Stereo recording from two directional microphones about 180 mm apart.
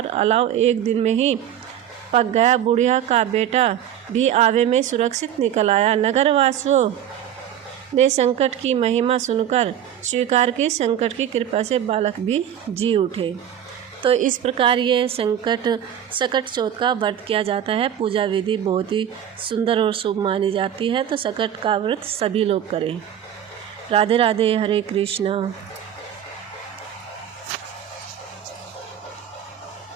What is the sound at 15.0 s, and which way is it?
A woman's voice, 30° right (ahead or behind).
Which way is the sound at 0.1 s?
35° right (ahead or behind).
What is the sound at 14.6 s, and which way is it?
A woman's voice, 30° right (ahead or behind).